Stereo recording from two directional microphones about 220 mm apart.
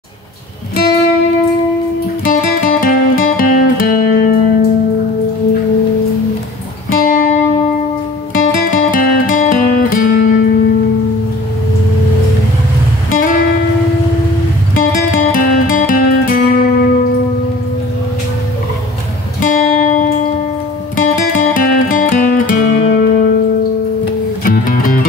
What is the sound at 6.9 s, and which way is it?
Music, 40° left (ahead or behind).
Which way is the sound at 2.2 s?
40° left (ahead or behind).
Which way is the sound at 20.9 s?
40° left (ahead or behind).